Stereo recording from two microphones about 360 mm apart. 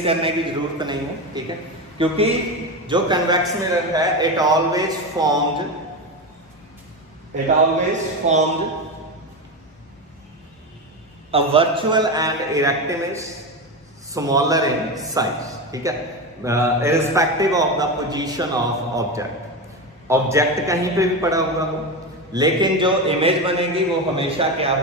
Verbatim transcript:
करने की जरूरत नहीं है, ठीक है, क्योंकि जो कन्वेक्स मिरर है it always formed it always formed a virtual and erect image smaller in size, ठीक है, uh, irrespective of the position of object. Object कहीं पे भी पड़ा हुआ हो, लेकिन जो इमेज बनेगी वो हमेशा क्या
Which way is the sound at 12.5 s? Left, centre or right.
Centre.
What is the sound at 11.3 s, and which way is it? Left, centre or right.
A man's voice, centre.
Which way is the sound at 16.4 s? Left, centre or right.
Centre.